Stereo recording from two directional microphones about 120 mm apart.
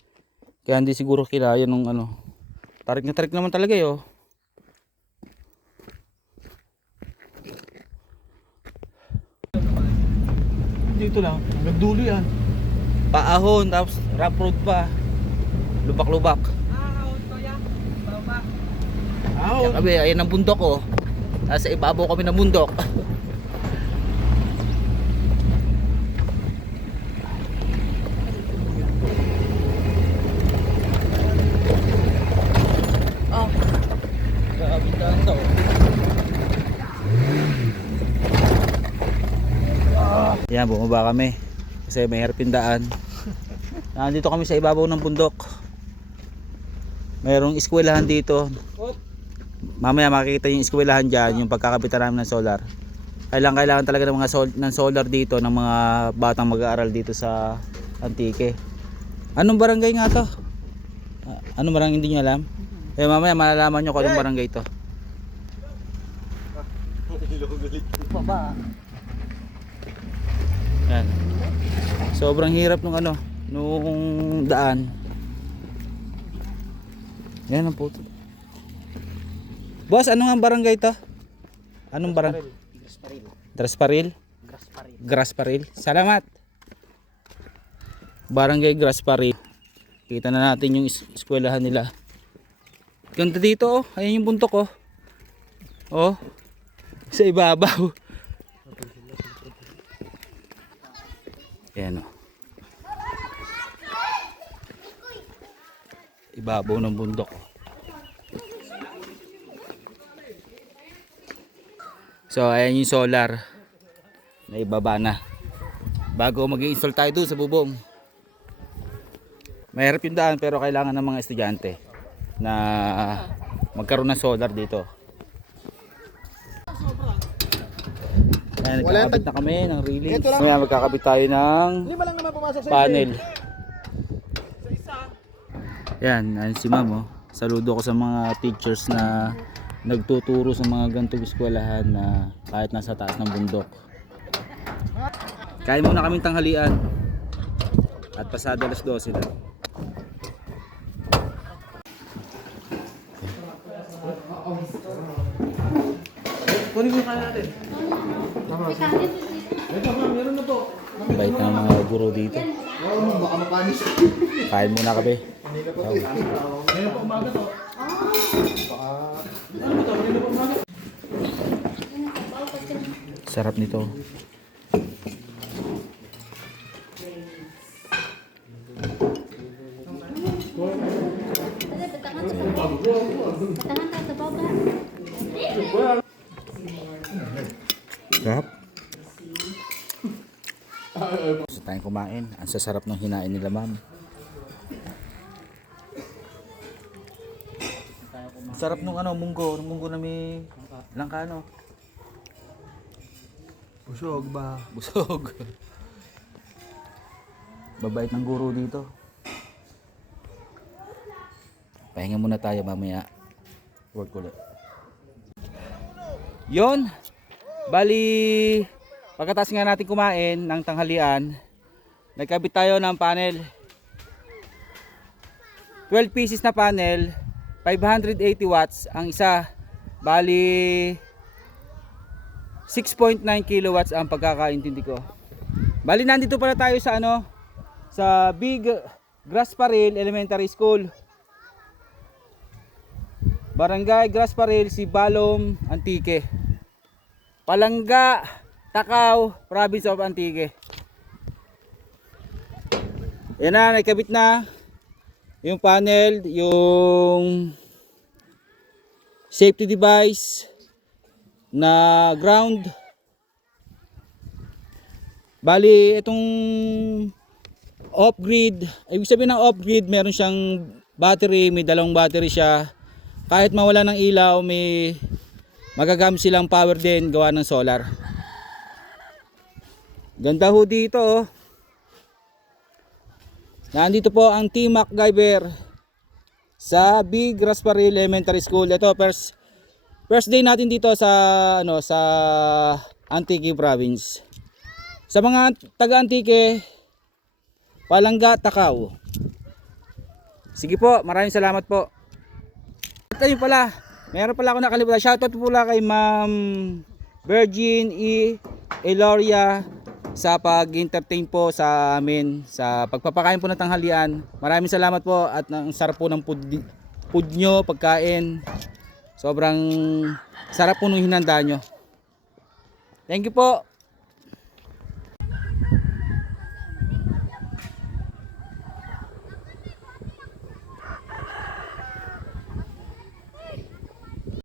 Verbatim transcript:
Kaya hindi siguro kinaya nung ano. Tarik na tarik naman talaga eh, oh. Dito lang, hanggang dulo yan. Paahon, tapos rough road pa. Lubak-lubak. Ahon to yan. Baba. Ahon. Yan kami, ayan ang bundok, oh. Nasa ibabaw kami ng bundok. Oh. Grabe daan to. Yan, bumaba kami kasi may hairpin daan. Nandito kami sa ibabaw ng bundok. Mayroong eskwelahan dito. Mamaya makikita yung eskwelahan dyan, yung pagkakabitan namin ng solar. Kailangan kailangan talaga ng mga sol ng solar dito, ng mga batang mag-aaral dito sa Antique. Anong barangay nga to? Anong barangay, hindi nyo alam? Eh mamaya malalaman nyo kung anong barangay to. Yan. Sobrang hirap nung ano, nung daan. Yan ang puto. Boss, anong ang barangay to? Anong barangay? Grasparil. Grasparil. Grasparil. Salamat. Barangay Grasparil. Kita na natin yung eskwelahan nila. Ganda dito, oh. Ayan yung bundok, oh. Oh. Sa ibabaw. Ayan, oh. Ibabaw ng bundok, oh. So ayan yung solar na ibaba na bago mag-i-install tayo doon sa bubong. Mahirap yung daan pero kailangan ng mga estudyante na magkaroon ng solar dito. Ayan, nagkakabit na kami ng relay. Ngayon magkakabit tayo ng panel. Yan, ayan si ma'am, oh. Saludo ko sa mga teachers na nagtuturo sa mga ganitong eskwelahan na kahit nasa taas ng bundok. Kain muna kaming tanghalian at pasado alas dose na. Kunin mo kaya natin. Meron na po. Bait ng mga guro dito. Baka mapanis. Kain muna kami. Ngayon po umaga to. Sarap nito. Patangan ka sa baba. Sarap. Gusto tayong kumain. Ang sasarap ng hinain nila, ma'am. Sarap nung ano, munggo. Munggo na may langka, ano. Busog ba? Busog. Babait ng guro dito. Pahinga muna tayo mamaya. Work ulit. Yon. Bali, pagkatapos nga natin kumain ng tanghalian, nagkabit tayo ng panel. twelve pieces na panel, five hundred eighty watts ang isa. Bali, six point nine kilowatts ang pagkakaintindi ko. Bali, nandito pala tayo sa ano, sa Big Grasparil Elementary School. Barangay Grasparil, Sibalom, Antique. Palangga, Takaw, Province of Antique. Yan na, nakabit na yung panel, yung safety device na ground. Bali, itong off-grid, ibig sabihin ng off-grid, meron siyang battery, may dalawang battery siya. Kahit mawala ng ilaw, may magagamit silang power din gawa ng solar. Ganda ho dito, oh. Nandito po ang Team MacGyver sa Big Grasparil Elementary School. Ito first first day natin dito sa ano sa Antique Province. Sa mga taga Antique, Palangga, Takaw. Sige po, maraming salamat po. At ayun pala, meron pala ako nakalimutan. Shoutout po pala kay Ma'am Virgin E. Eloria sa pag-entertain po sa amin sa pagpapakain po ng tanghalian. Maraming salamat po at ang sarap po ng food, food nyo, pagkain. Sobrang sarap po nung hinanda nyo. Thank you po.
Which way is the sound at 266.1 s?
65° left (ahead or behind).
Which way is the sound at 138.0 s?
35° left (ahead or behind).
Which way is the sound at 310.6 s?
30° left (ahead or behind).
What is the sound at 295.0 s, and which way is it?
A man's voice, 45° left (ahead or behind).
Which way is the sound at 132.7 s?
85° left.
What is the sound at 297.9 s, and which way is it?
A man's voice, 50° left (ahead or behind).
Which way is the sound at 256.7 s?
30° left (ahead or behind).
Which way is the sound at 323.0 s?
15° left (ahead or behind).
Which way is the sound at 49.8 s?
15° left (ahead or behind).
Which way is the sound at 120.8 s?
20° left (ahead or behind).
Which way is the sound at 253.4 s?
25° left (ahead or behind).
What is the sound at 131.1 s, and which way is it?
Speech, 15° left (ahead or behind).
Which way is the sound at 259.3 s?
50° left (ahead or behind).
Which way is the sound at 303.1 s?
30° left (ahead or behind).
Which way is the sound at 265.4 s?
40° left (ahead or behind).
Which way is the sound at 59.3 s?
30° left (ahead or behind).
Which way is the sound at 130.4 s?
35° left (ahead or behind).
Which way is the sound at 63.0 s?
35° left (ahead or behind).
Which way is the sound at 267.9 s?
65° left (ahead or behind).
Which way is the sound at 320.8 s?
35° left (ahead or behind).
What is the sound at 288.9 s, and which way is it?
A man's voice, 50° left (ahead or behind).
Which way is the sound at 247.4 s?
20° left (ahead or behind).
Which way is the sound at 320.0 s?
10° right (ahead or behind).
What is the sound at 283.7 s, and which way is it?
A man's voice, 55° left (ahead or behind).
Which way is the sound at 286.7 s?
35° left (ahead or behind).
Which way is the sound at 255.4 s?
65° left (ahead or behind).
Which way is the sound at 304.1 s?
30° left (ahead or behind).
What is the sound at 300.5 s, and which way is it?
Speech, 20° left (ahead or behind).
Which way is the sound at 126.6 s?
45° right (ahead or behind).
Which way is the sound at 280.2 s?
40° left (ahead or behind).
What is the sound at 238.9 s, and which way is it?
Speech, 20° left (ahead or behind).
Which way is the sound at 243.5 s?
20° left (ahead or behind).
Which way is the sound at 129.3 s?
45° left (ahead or behind).